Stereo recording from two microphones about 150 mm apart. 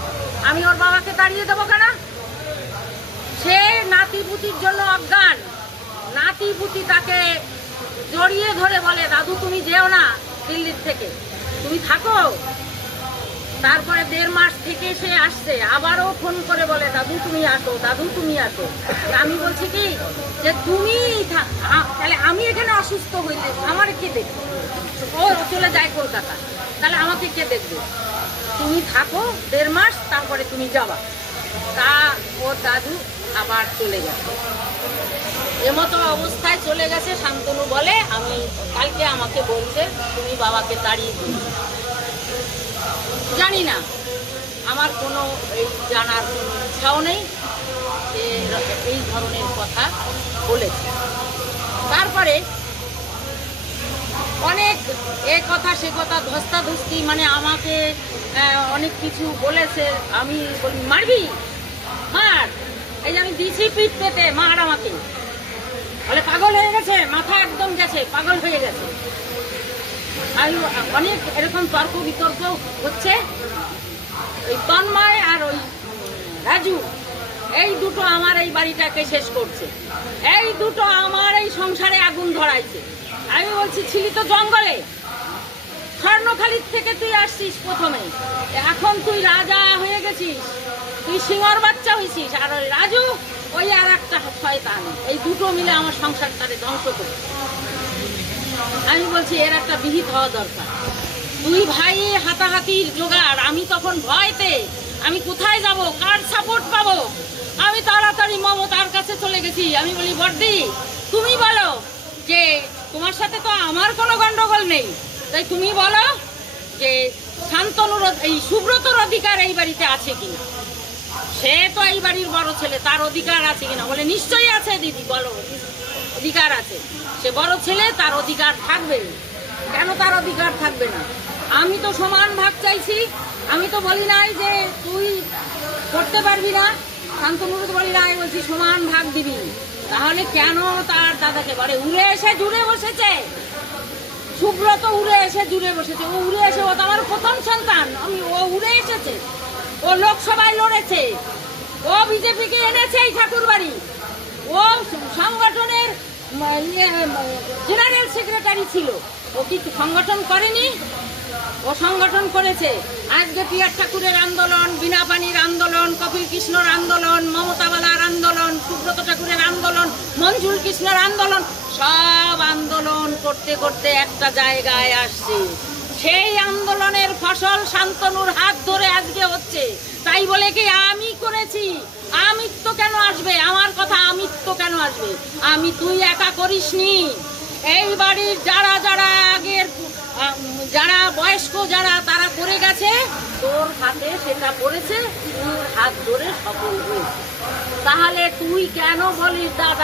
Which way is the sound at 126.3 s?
5° left (ahead or behind).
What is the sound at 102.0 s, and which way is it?
Speech, centre (ahead or behind).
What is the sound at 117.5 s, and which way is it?
A woman's voice, 5° left (ahead or behind).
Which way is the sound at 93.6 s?
35° right (ahead or behind).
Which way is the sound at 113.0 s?
Centre (ahead or behind).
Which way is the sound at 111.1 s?
Centre (ahead or behind).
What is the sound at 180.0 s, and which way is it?
Speech, centre (ahead or behind).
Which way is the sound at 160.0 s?
35° right (ahead or behind).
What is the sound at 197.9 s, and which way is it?
Speech, 5° right (ahead or behind).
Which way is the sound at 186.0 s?
5° left (ahead or behind).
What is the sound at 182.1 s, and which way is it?
Speech, centre (ahead or behind).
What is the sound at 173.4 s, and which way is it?
Speech, centre (ahead or behind).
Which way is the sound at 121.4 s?
Centre (ahead or behind).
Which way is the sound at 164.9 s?
5° left (ahead or behind).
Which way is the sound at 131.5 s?
30° right (ahead or behind).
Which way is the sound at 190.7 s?
Centre (ahead or behind).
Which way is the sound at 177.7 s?
Centre (ahead or behind).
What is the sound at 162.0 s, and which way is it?
Speech, 35° right (ahead or behind).